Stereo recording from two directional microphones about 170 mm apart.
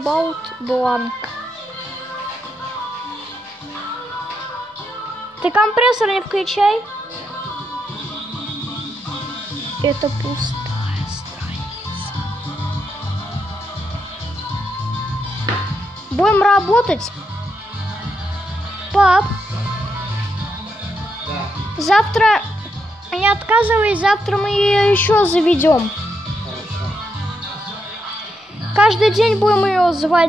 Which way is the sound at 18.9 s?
5° right (ahead or behind).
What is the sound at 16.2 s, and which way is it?
A child's voice, 5° left (ahead or behind).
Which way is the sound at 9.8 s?
25° right (ahead or behind).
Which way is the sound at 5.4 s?
5° right (ahead or behind).